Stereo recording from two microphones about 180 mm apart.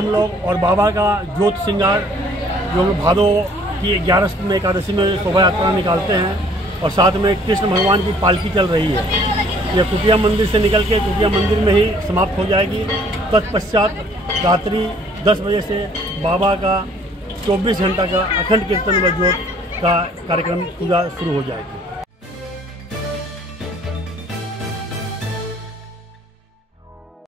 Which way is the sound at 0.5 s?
15° right (ahead or behind).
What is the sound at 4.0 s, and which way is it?
Speech, 20° right (ahead or behind).